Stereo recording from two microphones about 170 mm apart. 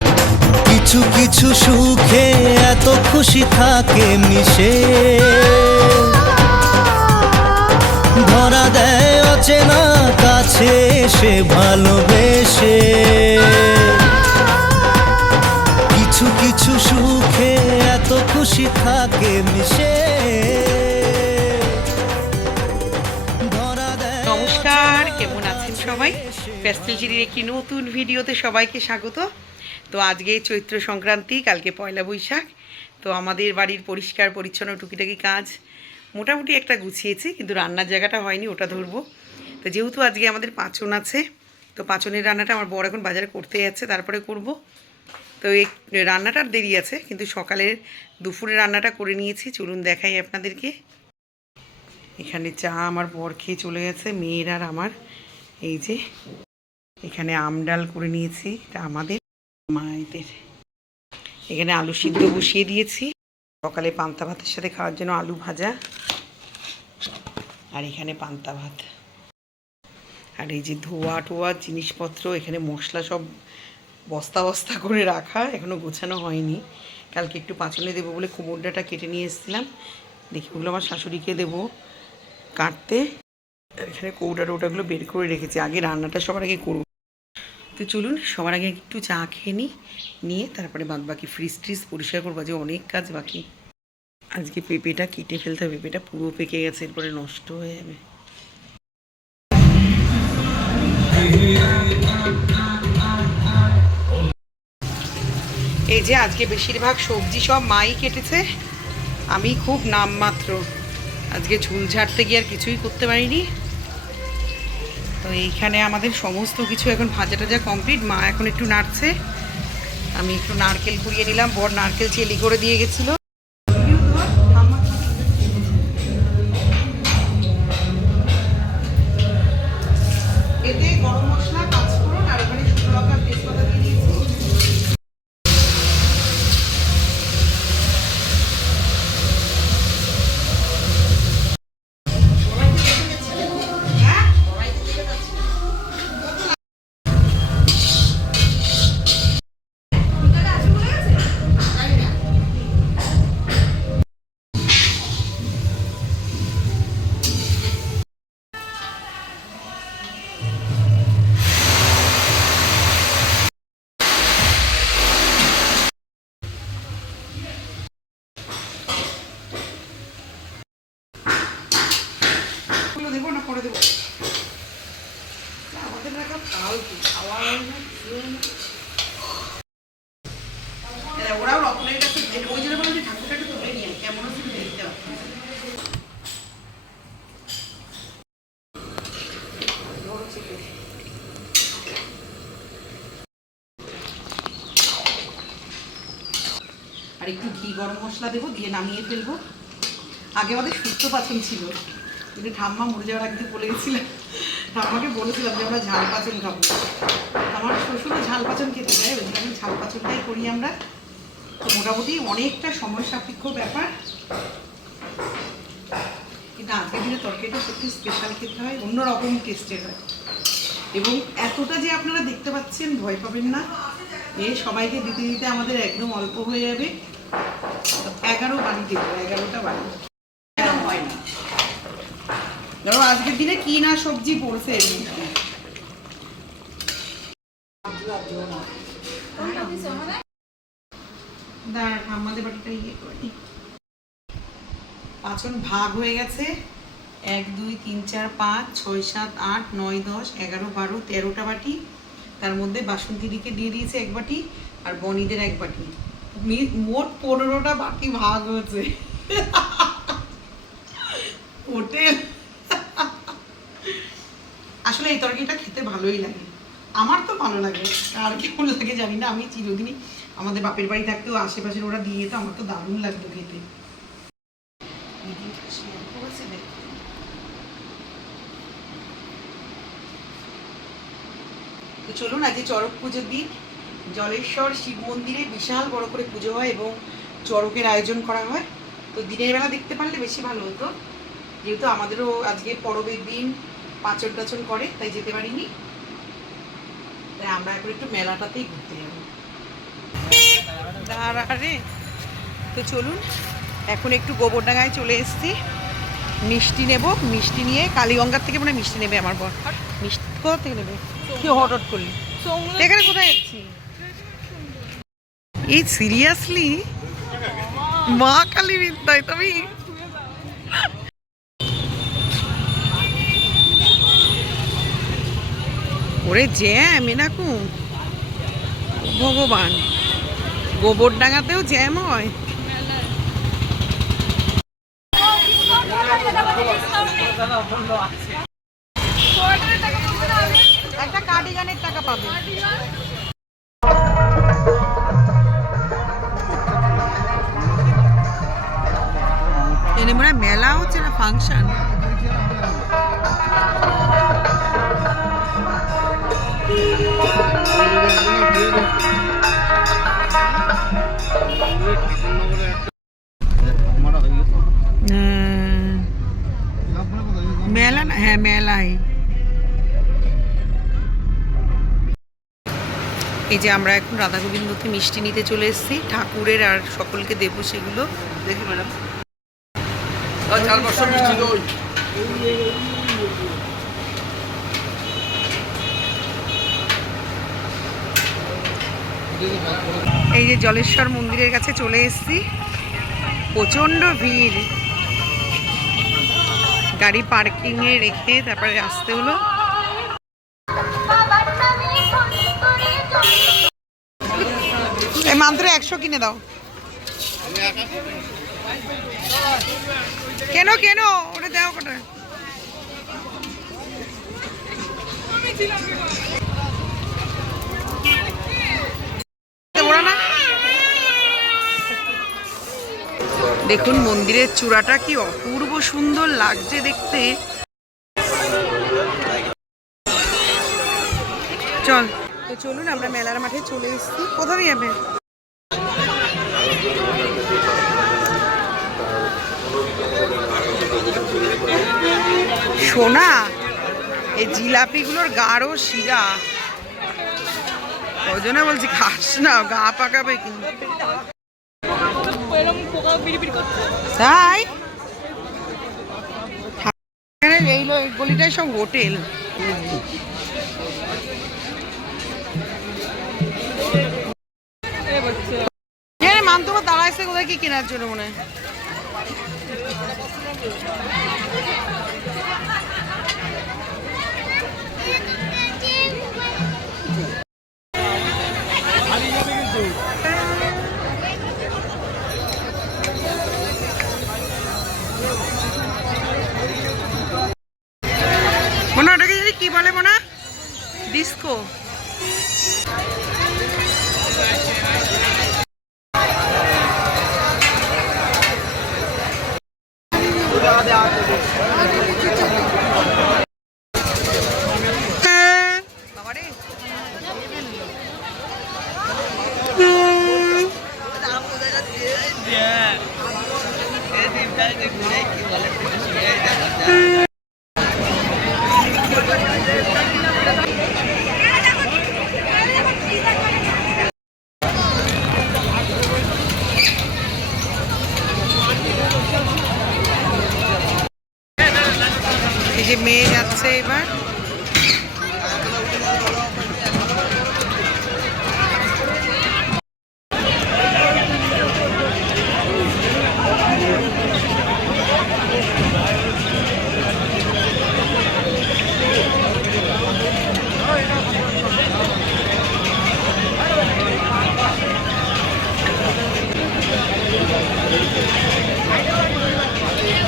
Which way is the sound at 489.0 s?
Centre (ahead or behind).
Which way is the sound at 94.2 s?
10° right (ahead or behind).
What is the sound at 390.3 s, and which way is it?
Speech, 10° right (ahead or behind).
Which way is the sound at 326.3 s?
5° right (ahead or behind).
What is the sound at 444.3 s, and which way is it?
Speech, 20° right (ahead or behind).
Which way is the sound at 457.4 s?
20° right (ahead or behind).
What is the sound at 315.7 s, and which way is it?
Speech, 15° right (ahead or behind).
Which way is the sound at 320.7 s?
10° right (ahead or behind).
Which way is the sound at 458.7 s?
10° right (ahead or behind).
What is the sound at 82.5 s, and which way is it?
A woman's voice, 10° right (ahead or behind).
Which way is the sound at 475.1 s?
85° right.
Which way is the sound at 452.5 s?
40° left (ahead or behind).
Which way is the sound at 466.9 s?
5° left (ahead or behind).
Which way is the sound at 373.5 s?
Centre (ahead or behind).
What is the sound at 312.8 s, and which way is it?
Speech, centre (ahead or behind).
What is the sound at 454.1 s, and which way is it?
Speech, 5° right (ahead or behind).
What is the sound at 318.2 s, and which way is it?
Speech, centre (ahead or behind).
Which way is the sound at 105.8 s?
Centre (ahead or behind).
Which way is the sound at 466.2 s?
5° left (ahead or behind).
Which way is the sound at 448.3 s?
5° right (ahead or behind).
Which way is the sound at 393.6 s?
10° right (ahead or behind).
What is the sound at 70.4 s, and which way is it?
Speech, centre (ahead or behind).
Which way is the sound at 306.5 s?
10° left (ahead or behind).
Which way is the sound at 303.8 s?
10° left (ahead or behind).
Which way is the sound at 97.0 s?
10° left (ahead or behind).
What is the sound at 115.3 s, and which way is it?
A woman's voice, centre (ahead or behind).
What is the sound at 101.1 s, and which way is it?
Music, 30° right (ahead or behind).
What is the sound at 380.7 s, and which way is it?
Speech, 25° right (ahead or behind).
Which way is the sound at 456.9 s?
10° right (ahead or behind).